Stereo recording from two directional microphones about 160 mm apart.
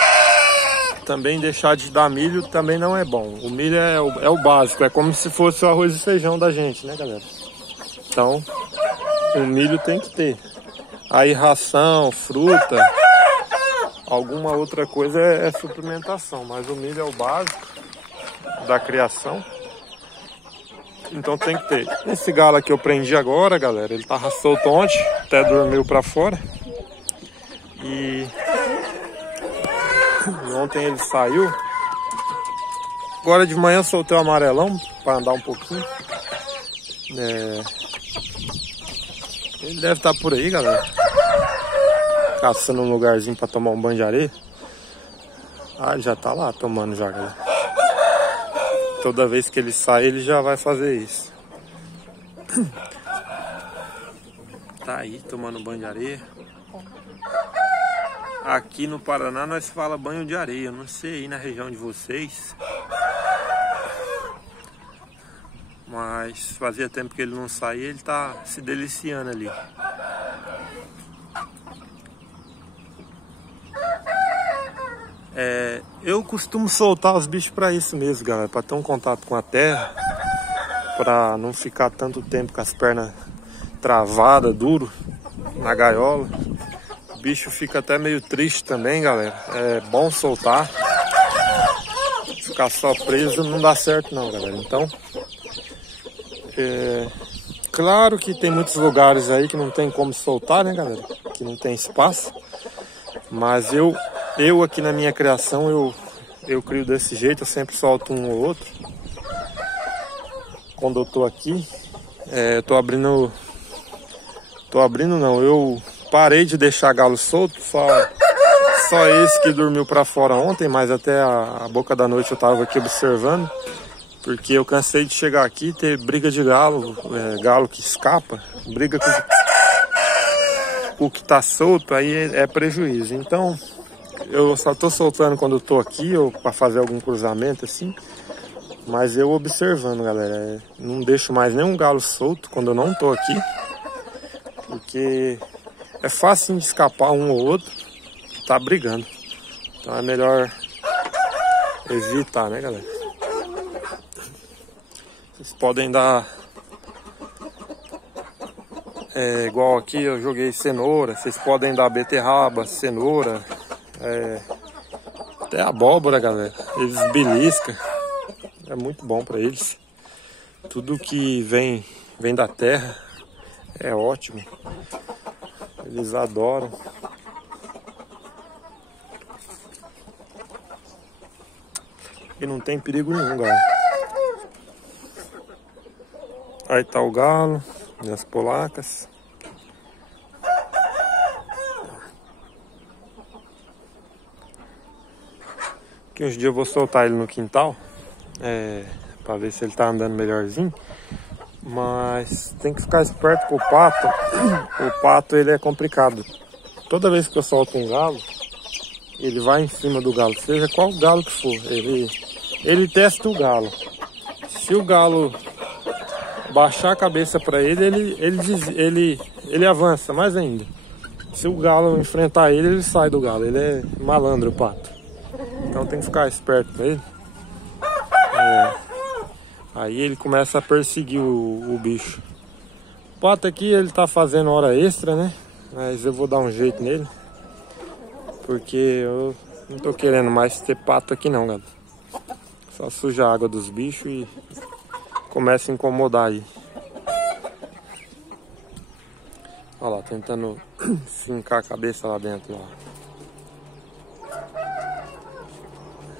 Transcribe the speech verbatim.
Também deixar de dar milho também não é bom. O milho é o, é o básico, é como se fosse o arroz e feijão da gente, né, galera? Então, o milho tem que ter. Aí ração, fruta, alguma outra coisa é, é suplementação, mas o milho é o básico da criação. Então tem que ter. Esse galo aqui eu prendi agora, galera. Ele tava solto ontem, até dormiu pra fora. E ontem ele saiu. Agora de manhã eu soltei o amarelão para andar um pouquinho. É... Ele deve estar por aí, galera, caçando um lugarzinho para tomar um banho de areia. Ah, ele já tá lá tomando já, galera. Toda vez que ele sai, ele já vai fazer isso. Tá aí, tomando banho de areia. Aqui no Paraná nós fala banho de areia. Não sei aí na região de vocês, mas fazia tempo que ele não saía. Ele tá se deliciando ali. É, eu costumo soltar os bichos para isso mesmo, galera, para ter um contato com a terra, para não ficar tanto tempo com as pernas travadas, duro, na gaiola. O bicho fica até meio triste também, galera. É bom soltar. Ficar só preso não dá certo não, galera. Então, é, claro que tem muitos lugares aí que não tem como soltar, né, galera? Que não tem espaço. Mas eu Eu aqui na minha criação, eu, eu crio desse jeito, eu sempre solto um ou outro. Quando eu tô aqui, é, eu tô abrindo... Tô abrindo não, eu parei de deixar galo solto, só, só esse que dormiu pra fora ontem, mas até a, a boca da noite eu tava aqui observando. Porque eu cansei de chegar aqui e ter briga de galo, é, galo que escapa, briga com o que tá solto, aí é, é prejuízo. Então... eu só tô soltando quando eu tô aqui ou para fazer algum cruzamento assim. Mas eu observando, galera. É, não deixo mais nenhum galo solto quando eu não tô aqui. Porque é fácil de escapar um ou outro. Tá brigando. Então é melhor evitar, né, galera? Vocês podem dar... É, igual aqui eu joguei cenoura. Vocês podem dar beterraba, cenoura... É, até abóbora, galera. Eles beliscam. É muito bom para eles. Tudo que vem, vem da terra é ótimo. Eles adoram. E não tem perigo nenhum, galera. Aí tá o galo, minhas polacas. Uns dias eu vou soltar ele no quintal, é, para ver se ele tá andando melhorzinho. Mas tem que ficar esperto com o pato. O pato, ele é complicado. Toda vez que eu solto um galo, ele vai em cima do galo, seja qual galo que for. Ele, ele testa o galo. Se o galo baixar a cabeça para ele, ele, ele, ele, ele avança mais ainda. Se o galo enfrentar ele, ele sai do galo. Ele é malandro, o pato. Então tem que ficar esperto com ele. É, aí ele começa a perseguir o, o bicho. O pato aqui, ele tá fazendo hora extra, né? Mas eu vou dar um jeito nele. Porque eu não tô querendo mais ter pato aqui não, galera. Só suja a água dos bichos e começa a incomodar aí. Olha lá, tentando fincar a cabeça lá dentro, ó.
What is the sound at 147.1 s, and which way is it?
Speech, 40° right (ahead or behind).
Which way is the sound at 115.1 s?
35° right (ahead or behind).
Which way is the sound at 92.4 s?
20° right (ahead or behind).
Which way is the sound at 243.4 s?
30° right (ahead or behind).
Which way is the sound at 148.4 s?
25° right (ahead or behind).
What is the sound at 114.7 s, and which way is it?
Speech, 25° right (ahead or behind).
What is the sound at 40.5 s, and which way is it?
Speech, 10° right (ahead or behind).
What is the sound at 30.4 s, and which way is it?
Speech, 15° right (ahead or behind).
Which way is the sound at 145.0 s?
20° right (ahead or behind).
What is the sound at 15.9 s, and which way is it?
Speech, centre (ahead or behind).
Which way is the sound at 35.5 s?
5° right (ahead or behind).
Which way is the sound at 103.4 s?
25° right (ahead or behind).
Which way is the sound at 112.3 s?
30° right (ahead or behind).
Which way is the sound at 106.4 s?
15° right (ahead or behind).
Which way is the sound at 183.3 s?
5° right (ahead or behind).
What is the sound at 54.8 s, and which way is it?
A man's voice, centre (ahead or behind).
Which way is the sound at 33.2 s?
10° right (ahead or behind).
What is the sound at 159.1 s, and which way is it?
Speech, 20° right (ahead or behind).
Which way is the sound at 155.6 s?
35° right (ahead or behind).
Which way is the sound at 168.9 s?
35° right (ahead or behind).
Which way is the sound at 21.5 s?
15° right (ahead or behind).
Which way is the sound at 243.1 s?
45° right (ahead or behind).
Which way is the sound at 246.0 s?
25° right (ahead or behind).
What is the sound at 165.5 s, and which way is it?
Speech, 30° right (ahead or behind).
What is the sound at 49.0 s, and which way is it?
Speech, 30° right (ahead or behind).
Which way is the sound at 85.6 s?
15° right (ahead or behind).